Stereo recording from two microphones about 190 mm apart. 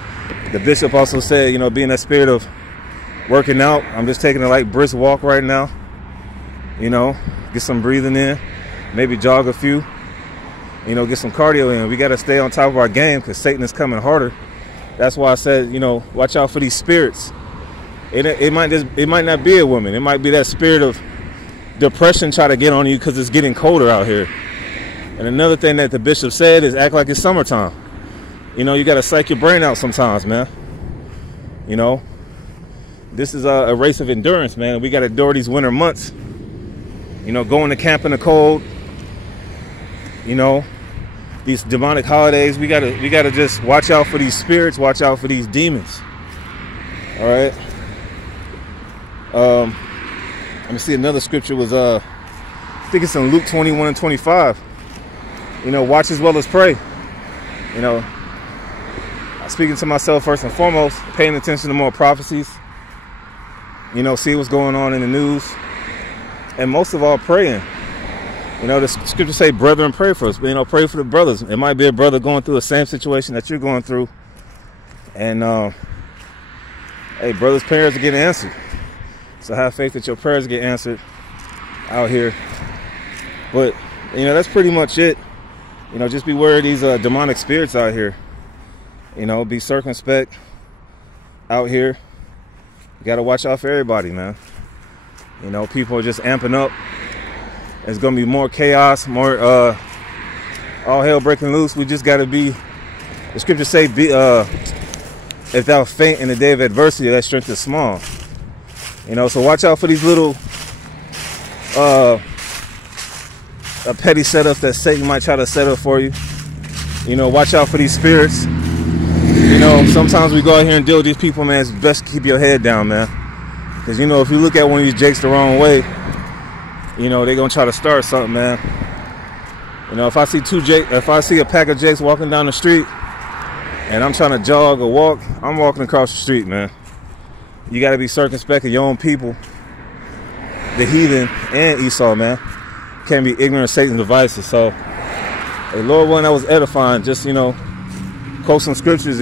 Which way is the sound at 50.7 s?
25° left (ahead or behind).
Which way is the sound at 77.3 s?
20° left (ahead or behind).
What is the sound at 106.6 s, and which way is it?
Speech, 20° left (ahead or behind).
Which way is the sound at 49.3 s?
25° left (ahead or behind).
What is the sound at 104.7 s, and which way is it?
Chop, 50° left (ahead or behind).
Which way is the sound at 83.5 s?
30° left (ahead or behind).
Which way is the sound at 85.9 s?
25° left (ahead or behind).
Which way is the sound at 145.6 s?
25° left (ahead or behind).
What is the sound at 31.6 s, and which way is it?
Speech, 25° left (ahead or behind).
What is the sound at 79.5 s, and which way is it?
Speech, 20° left (ahead or behind).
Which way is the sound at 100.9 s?
20° left (ahead or behind).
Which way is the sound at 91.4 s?
20° left (ahead or behind).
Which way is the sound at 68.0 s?
55° left (ahead or behind).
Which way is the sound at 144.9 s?
50° left (ahead or behind).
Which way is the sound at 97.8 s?
20° left (ahead or behind).